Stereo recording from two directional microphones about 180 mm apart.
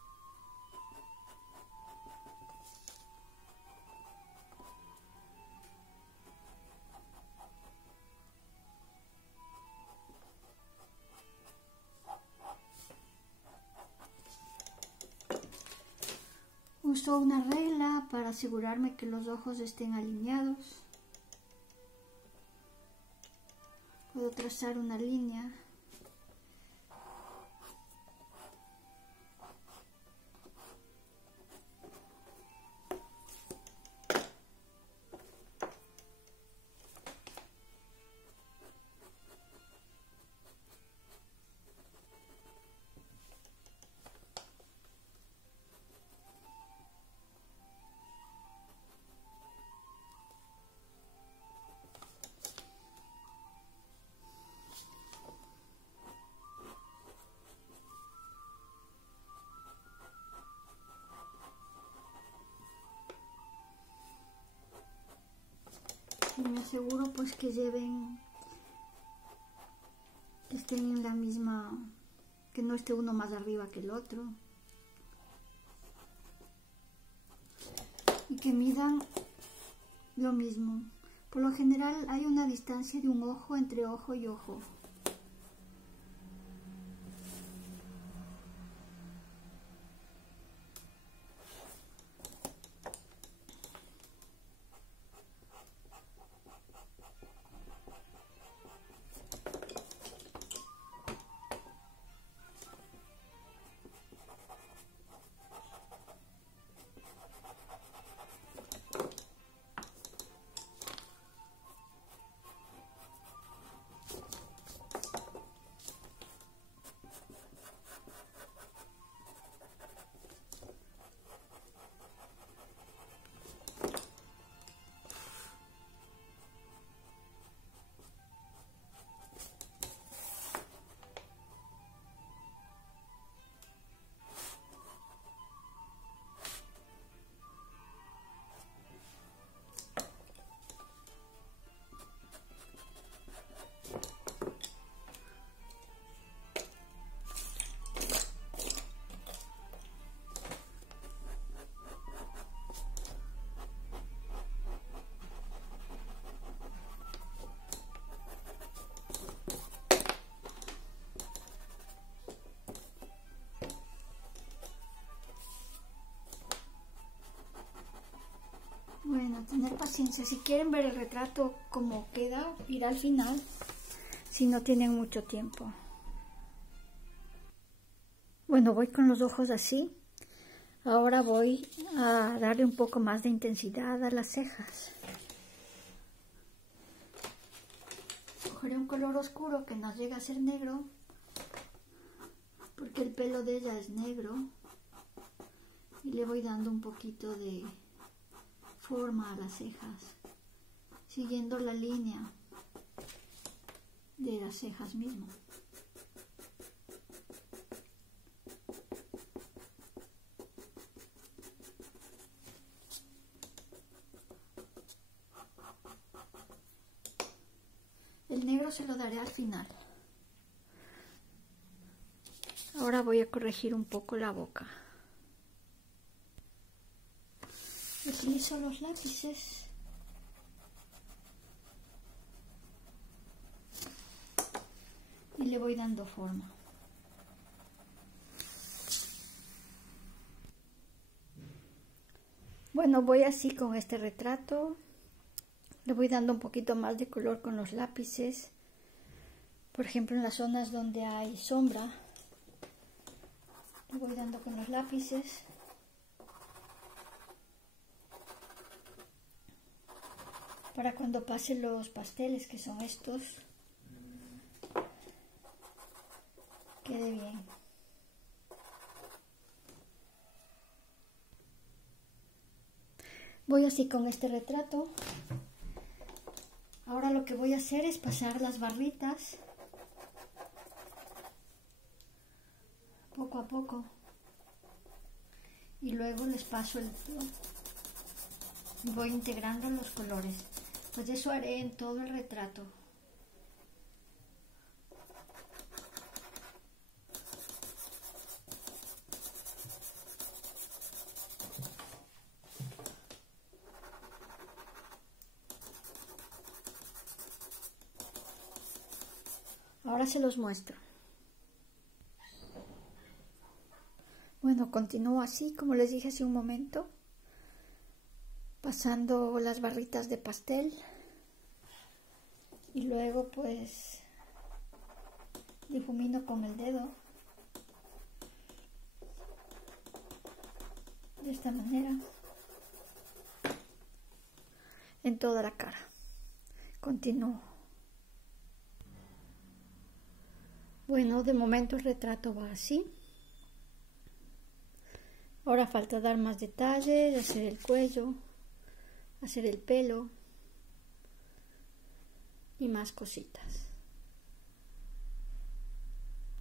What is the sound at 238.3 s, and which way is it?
Spray, 15° right (ahead or behind).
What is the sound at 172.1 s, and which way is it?
A woman's voice, 35° left (ahead or behind).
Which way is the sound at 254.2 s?
45° left (ahead or behind).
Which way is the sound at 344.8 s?
40° right (ahead or behind).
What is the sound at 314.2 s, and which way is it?
A woman's voice, 15° right (ahead or behind).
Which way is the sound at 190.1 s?
20° left (ahead or behind).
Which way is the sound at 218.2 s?
25° left (ahead or behind).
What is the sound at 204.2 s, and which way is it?
Speech, 20° left (ahead or behind).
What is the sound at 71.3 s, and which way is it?
A woman's voice, 15° left (ahead or behind).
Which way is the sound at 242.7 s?
10° right (ahead or behind).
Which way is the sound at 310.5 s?
15° left (ahead or behind).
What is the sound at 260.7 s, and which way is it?
Speech, 40° left (ahead or behind).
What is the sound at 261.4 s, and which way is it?
Speech, 40° left (ahead or behind).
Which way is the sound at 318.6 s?
20° right (ahead or behind).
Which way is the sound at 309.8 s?
40° left (ahead or behind).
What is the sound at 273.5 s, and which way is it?
Speech, 25° left (ahead or behind).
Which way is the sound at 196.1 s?
20° left (ahead or behind).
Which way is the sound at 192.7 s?
20° left (ahead or behind).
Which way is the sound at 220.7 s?
10° left (ahead or behind).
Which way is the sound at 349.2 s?
45° right (ahead or behind).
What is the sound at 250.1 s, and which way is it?
Speech, 20° left (ahead or behind).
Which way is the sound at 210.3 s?
Centre (ahead or behind).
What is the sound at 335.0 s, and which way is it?
A woman's voice, 10° right (ahead or behind).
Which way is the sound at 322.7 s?
35° left (ahead or behind).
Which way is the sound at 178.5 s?
10° left (ahead or behind).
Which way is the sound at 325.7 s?
40° left (ahead or behind).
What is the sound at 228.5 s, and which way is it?
Speech, 35° left (ahead or behind).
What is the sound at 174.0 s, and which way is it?
Speech, 15° left (ahead or behind).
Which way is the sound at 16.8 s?
20° left (ahead or behind).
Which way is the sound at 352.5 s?
40° right (ahead or behind).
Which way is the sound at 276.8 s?
45° left (ahead or behind).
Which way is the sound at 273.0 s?
5° left (ahead or behind).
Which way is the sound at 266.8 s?
45° left (ahead or behind).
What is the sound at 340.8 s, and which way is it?
Speech, 40° right (ahead or behind).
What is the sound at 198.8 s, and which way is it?
Speech, 20° left (ahead or behind).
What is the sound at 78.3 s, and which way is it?
A child's voice, 20° left (ahead or behind).